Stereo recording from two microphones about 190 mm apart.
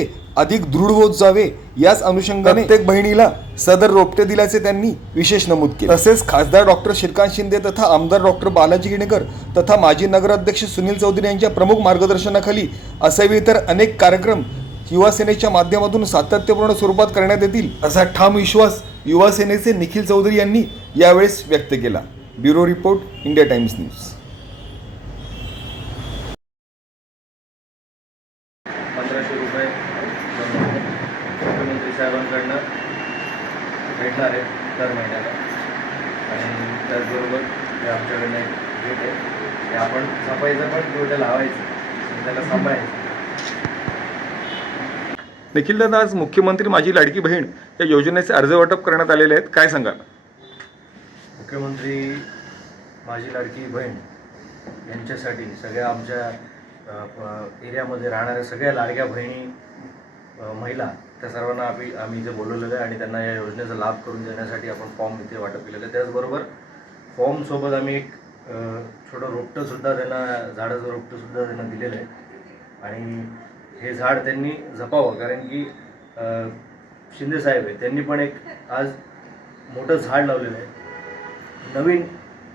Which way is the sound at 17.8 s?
15° right (ahead or behind).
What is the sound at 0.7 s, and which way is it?
A man's voice, centre (ahead or behind).